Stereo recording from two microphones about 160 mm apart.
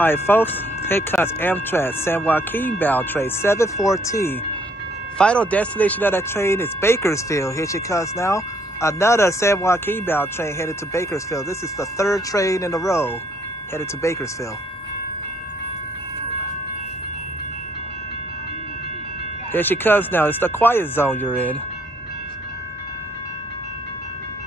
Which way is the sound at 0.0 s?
15° left (ahead or behind).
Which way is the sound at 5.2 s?
5° left (ahead or behind).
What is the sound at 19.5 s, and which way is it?
Speech, 10° left (ahead or behind).